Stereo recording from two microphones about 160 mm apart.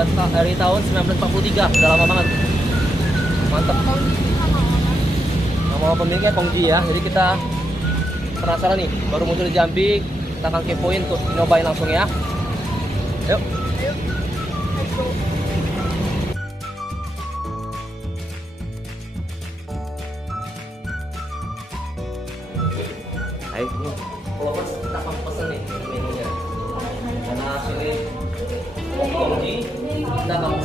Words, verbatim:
Dari tahun seribu sembilan ratus empat puluh tiga, udah lama banget. Mantap. Nama pemiliknya Kongji ya. Jadi kita penasaran nih, baru muncul di Jambi, kita akan kepoin tuh, nyobain langsung ya. Yuk. Yuk. Let's go. Hai, kalau pas kita akan pesen nih menunya. Karena sini Kongji, kita akan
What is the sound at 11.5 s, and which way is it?
Speech, 5° right (ahead or behind).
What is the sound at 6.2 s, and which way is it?
Speech, 20° right (ahead or behind).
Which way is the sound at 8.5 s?
5° right (ahead or behind).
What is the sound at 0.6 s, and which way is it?
Speech, 5° right (ahead or behind).